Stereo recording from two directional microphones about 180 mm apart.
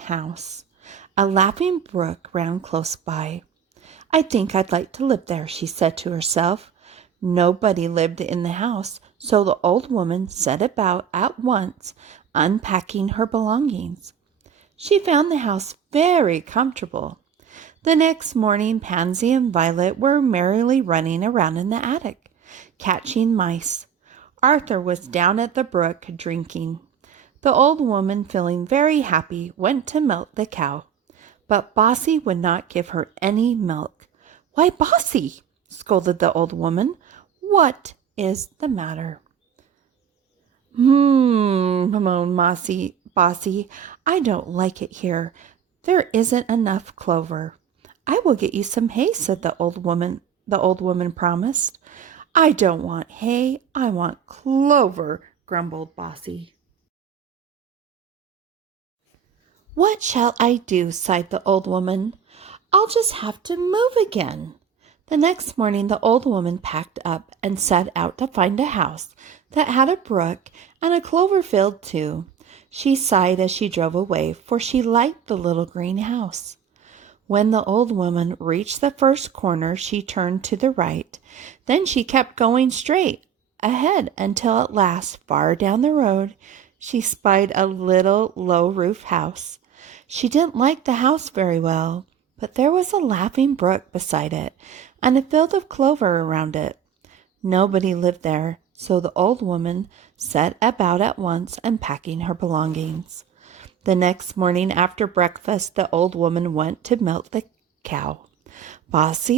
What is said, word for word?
house. A laughing brook ran close by. "I think I'd like to live there," she said to herself. Nobody lived in the house, so the old woman set about at once unpacking her belongings. She found the house very comfortable. The next morning Pansy and Violet were merrily running around in the attic, catching mice. Arthur was down at the brook drinking. The old woman, feeling very happy, went to milk the cow. But Bossy would not give her any milk. "Why, Bossy!" scolded the old woman. "What is the matter?" Hmm, moaned Bossy. Bossy, "I don't like it here. There isn't enough clover." "I will get you some hay," said the old woman. The old woman promised. "I don't want hay. I want clover," grumbled Bossy. "What shall I do?" sighed the old woman. "I'll just have to move again." The next morning the old woman packed up and set out to find a house that had a brook and a clover field too. She sighed as she drove away, for she liked the little green house. When the old woman reached the first corner, she turned to the right. Then she kept going straight ahead until at last, far down the road, she spied a little low-roof house. She didn't like the house very well, but there was a laughing brook beside it and a field of clover around it. Nobody lived there, so the old woman set about at once unpacking her belongings. The next morning after breakfast, the old woman went to milk the cow. Bossy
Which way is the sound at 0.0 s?
40° right (ahead or behind).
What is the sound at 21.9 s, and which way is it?
A woman's voice, 40° right (ahead or behind).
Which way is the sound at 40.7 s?
35° right (ahead or behind).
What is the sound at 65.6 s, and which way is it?
A woman's voice, 35° right (ahead or behind).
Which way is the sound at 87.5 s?
45° right (ahead or behind).